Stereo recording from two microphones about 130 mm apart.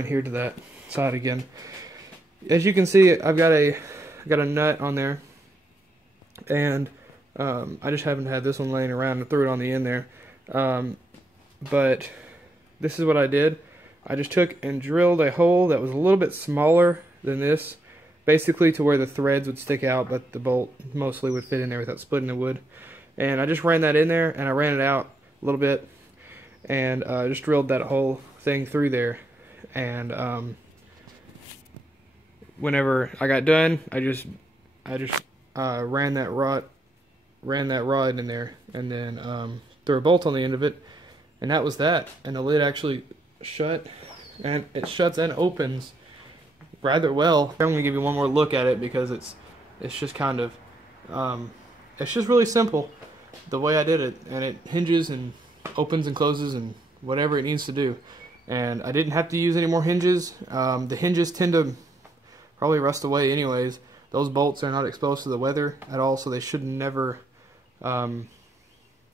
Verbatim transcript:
here to that side again. As you can see, I've got a got a nut on there, and um, I just haven't had this one laying around and threw it on the end there. Um, but this is what I did. I just took and drilled a hole that was a little bit smaller than this, basically to where the threads would stick out, but the bolt mostly would fit in there without splitting the wood. And I just ran that in there, and I ran it out a little bit, and uh, just drilled that whole thing through there. And um, whenever I got done, I just I just uh, ran that rod ran that rod in there, and then um, threw a bolt on the end of it, and that was that. And the lid actually shut, and it shuts and opens rather well. I'm gonna give you one more look at it because it's it's just kind of um, it's just really simple the way I did it, and it hinges and opens and closes and whatever it needs to do. And I didn't have to use any more hinges. Um, the hinges tend to probably rust away anyways. Those bolts are not exposed to the weather at all, so they should never um,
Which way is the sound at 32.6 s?
10° left (ahead or behind).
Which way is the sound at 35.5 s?
25° right (ahead or behind).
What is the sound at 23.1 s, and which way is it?
Speech, 15° right (ahead or behind).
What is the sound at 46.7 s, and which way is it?
Speech, 35° right (ahead or behind).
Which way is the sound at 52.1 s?
30° right (ahead or behind).